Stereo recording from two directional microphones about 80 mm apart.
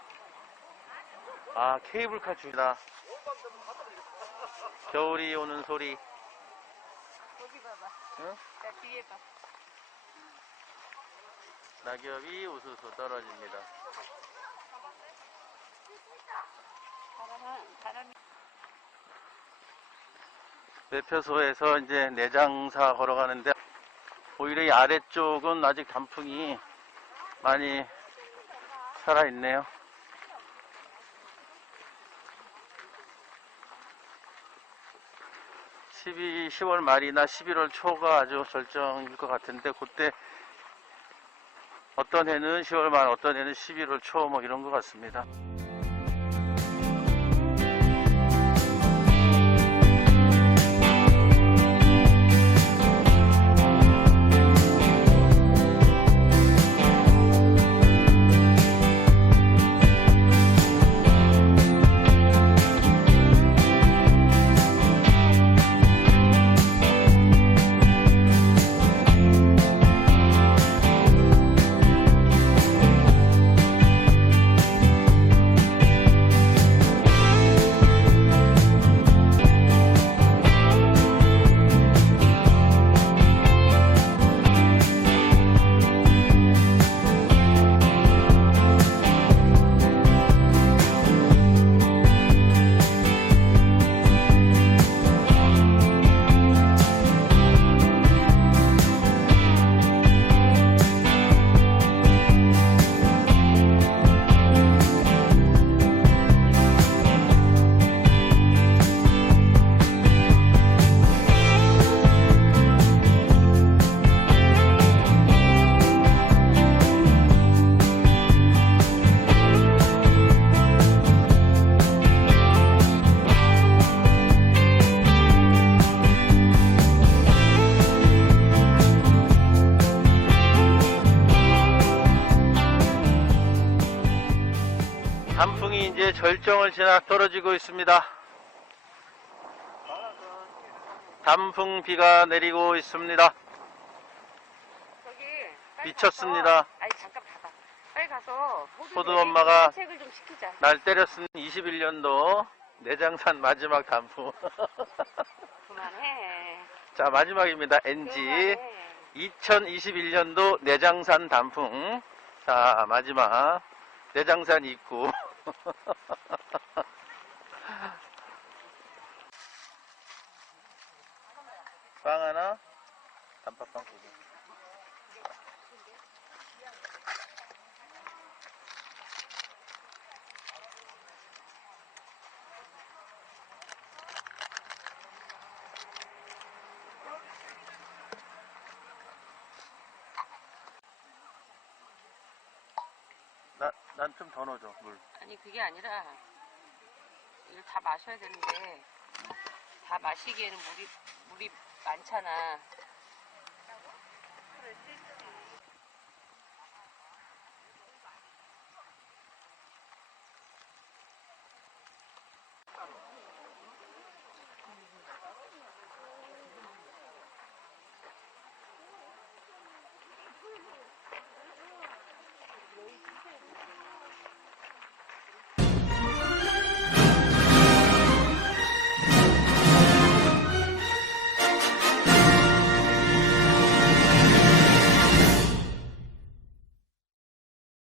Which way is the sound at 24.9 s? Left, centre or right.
Centre.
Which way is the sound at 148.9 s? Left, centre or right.
Centre.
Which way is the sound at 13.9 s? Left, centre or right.
Right.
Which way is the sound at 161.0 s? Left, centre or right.
Right.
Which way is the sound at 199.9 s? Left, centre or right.
Right.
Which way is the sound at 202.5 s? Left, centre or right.
Centre.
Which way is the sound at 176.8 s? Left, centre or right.
Centre.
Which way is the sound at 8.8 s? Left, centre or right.
Right.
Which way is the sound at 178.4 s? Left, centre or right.
Centre.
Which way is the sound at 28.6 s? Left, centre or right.
Right.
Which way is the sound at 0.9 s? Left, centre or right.
Right.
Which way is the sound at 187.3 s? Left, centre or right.
Right.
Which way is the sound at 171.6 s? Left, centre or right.
Right.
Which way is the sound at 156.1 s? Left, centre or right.
Right.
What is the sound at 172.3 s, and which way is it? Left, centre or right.
Speech, right.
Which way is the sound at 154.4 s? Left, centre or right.
Centre.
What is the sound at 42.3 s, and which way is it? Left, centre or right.
A man's voice, right.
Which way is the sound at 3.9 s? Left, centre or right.
Right.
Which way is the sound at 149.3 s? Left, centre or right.
Centre.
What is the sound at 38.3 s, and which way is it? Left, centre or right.
Speech, right.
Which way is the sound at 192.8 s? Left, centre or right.
Centre.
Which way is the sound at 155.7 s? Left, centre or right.
Centre.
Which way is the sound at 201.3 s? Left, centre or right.
Centre.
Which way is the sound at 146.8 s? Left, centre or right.
Right.